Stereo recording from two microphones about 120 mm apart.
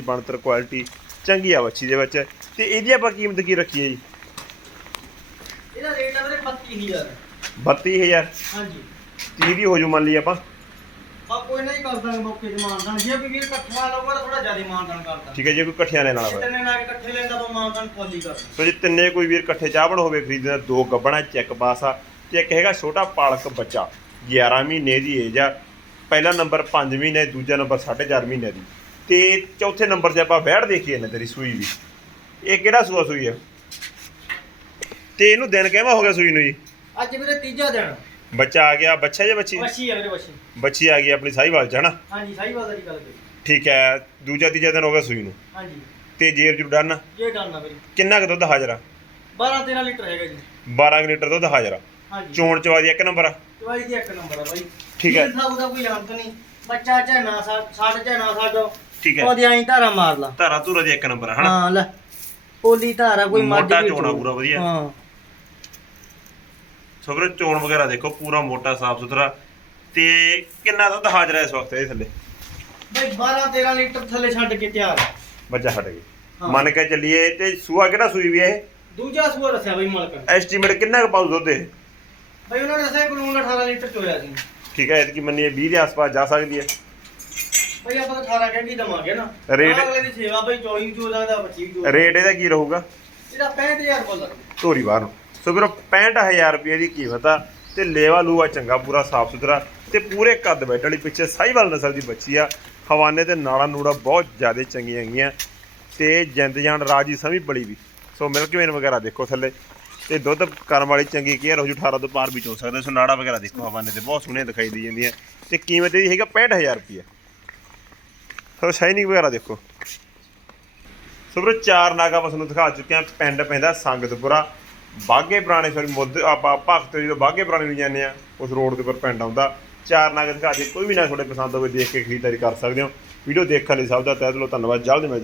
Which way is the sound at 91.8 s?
10° left (ahead or behind).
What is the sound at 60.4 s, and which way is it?
A man's voice, 10° right (ahead or behind).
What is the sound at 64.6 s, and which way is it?
A man's voice, 15° left (ahead or behind).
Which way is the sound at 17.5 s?
15° left (ahead or behind).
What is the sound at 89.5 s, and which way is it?
A man's voice, 10° left (ahead or behind).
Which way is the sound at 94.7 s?
10° left (ahead or behind).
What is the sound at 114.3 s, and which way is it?
Speech, 5° left (ahead or behind).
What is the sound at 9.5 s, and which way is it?
Speech, 10° left (ahead or behind).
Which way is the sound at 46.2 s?
10° left (ahead or behind).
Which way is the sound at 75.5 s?
20° left (ahead or behind).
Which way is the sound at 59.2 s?
10° left (ahead or behind).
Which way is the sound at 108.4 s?
15° left (ahead or behind).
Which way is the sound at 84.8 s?
10° left (ahead or behind).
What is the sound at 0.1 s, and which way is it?
Speech, 10° left (ahead or behind).